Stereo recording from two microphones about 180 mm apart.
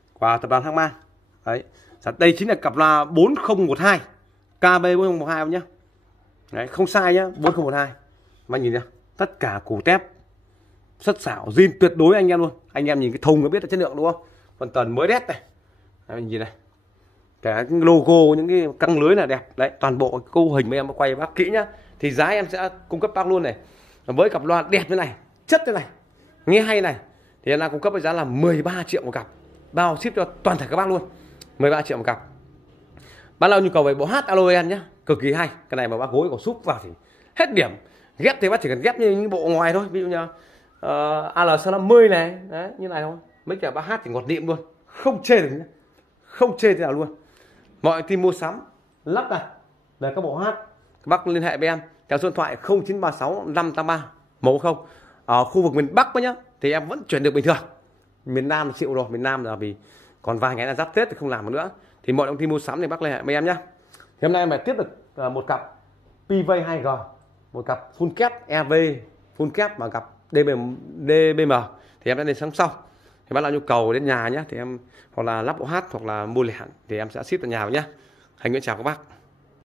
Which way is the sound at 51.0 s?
10° left (ahead or behind).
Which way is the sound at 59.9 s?
10° left (ahead or behind).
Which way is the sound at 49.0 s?
25° left (ahead or behind).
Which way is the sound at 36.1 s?
25° left (ahead or behind).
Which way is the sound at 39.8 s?
Centre (ahead or behind).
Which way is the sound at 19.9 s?
20° left (ahead or behind).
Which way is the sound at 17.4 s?
15° left (ahead or behind).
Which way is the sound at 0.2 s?
5° left (ahead or behind).